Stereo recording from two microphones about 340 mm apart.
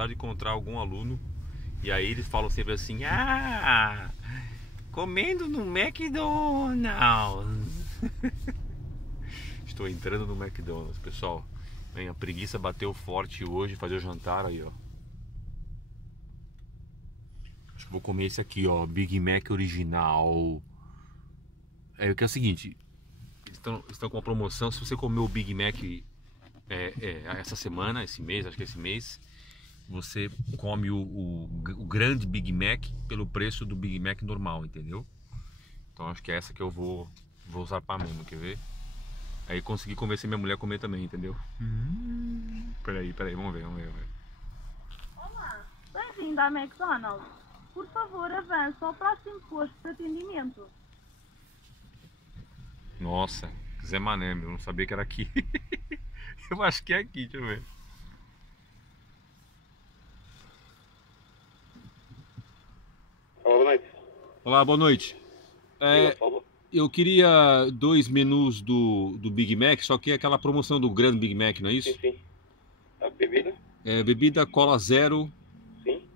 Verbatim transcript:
de encontrar algum aluno e aí eles falam sempre assim: ah, comendo no McDonald's. Estou entrando no McDonald's, pessoal. A preguiça bateu forte hoje, fazer o jantar aí, ó. Acho que vou comer esse aqui, ó, Big Mac original. É que é o seguinte, eles estão, estão com uma promoção. Se você comer o Big Mac é, é, essa semana, esse mês, acho que é esse mês, você come o, o, o grande Big Mac pelo preço do Big Mac normal, entendeu? Então acho que é essa que eu vou, vou usar para mesmo, quer ver? Aí consegui convencer minha mulher a comer também, entendeu? Hum. Peraí, peraí, vamos ver, vamos ver, vamos ver. Olá, bem-vindo à McDonald's. Por favor, avance ao próximo posto de atendimento. Nossa, Zé Mané, meu, não sabia que era aqui. Eu acho que é aqui, deixa eu ver. Olá, boa noite. Olá, boa noite. É... Eu queria dois menus do, do Big Mac, só que é aquela promoção do grande Big Mac, não é isso? Sim, sim. A bebida? É, bebida Cola Zero. Sim.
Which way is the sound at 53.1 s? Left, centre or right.
Centre.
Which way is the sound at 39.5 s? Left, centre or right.
Centre.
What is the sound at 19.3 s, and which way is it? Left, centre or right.
Speech, right.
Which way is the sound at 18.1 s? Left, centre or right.
Centre.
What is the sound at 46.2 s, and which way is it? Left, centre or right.
Speech, left.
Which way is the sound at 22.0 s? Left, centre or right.
Right.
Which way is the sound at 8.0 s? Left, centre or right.
Centre.